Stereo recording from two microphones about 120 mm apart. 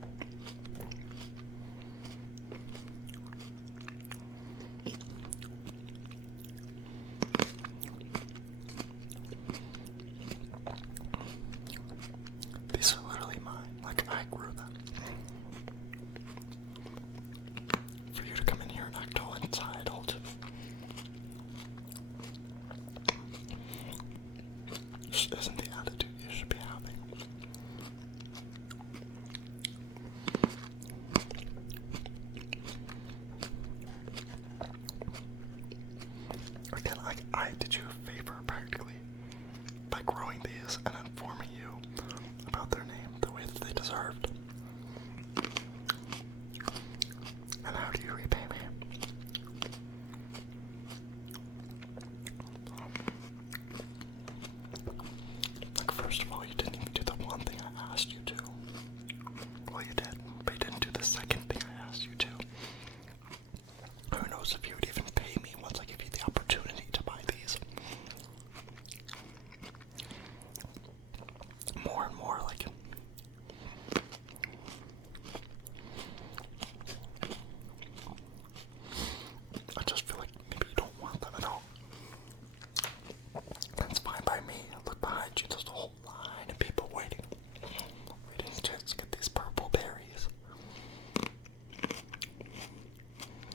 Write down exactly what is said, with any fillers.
These are literally mine. Like, I grew them. For you to come in here and act all entitled. This isn't the attitude you should be having. Again, I, I did you a favor practically by growing these and informing you about their name the way that they deserved. And how do you repay me? Like, first of all, you didn't even do the one thing I asked you to. Well, you did, but you didn't do the second thing I asked you to. Who knows if you would even pay me once I give you the opportunity to buy these. More and more, like, I just feel like maybe you don't want them at all. That's fine by me. Look behind you, there's a whole line of people waiting. Waiting to get these purple berries.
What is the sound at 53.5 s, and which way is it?
Biting, 35° left (ahead or behind).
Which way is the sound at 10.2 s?
45° right (ahead or behind).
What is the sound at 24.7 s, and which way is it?
Biting, 55° left (ahead or behind).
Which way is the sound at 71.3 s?
60° right (ahead or behind).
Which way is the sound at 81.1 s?
40° right (ahead or behind).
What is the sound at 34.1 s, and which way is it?
Biting, 40° right (ahead or behind).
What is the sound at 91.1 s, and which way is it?
Biting, 70° left (ahead or behind).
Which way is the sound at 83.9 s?
40° left (ahead or behind).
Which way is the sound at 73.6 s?
45° right (ahead or behind).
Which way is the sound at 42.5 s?
30° right (ahead or behind).